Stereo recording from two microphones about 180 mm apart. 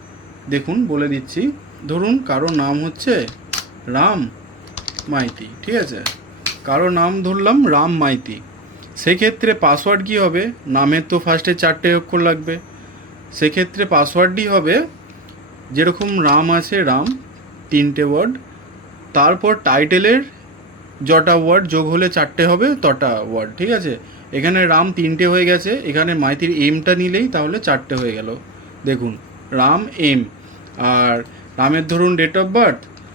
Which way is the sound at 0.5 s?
50° right (ahead or behind).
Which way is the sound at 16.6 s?
55° right (ahead or behind).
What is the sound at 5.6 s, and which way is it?
Speech, 55° right (ahead or behind).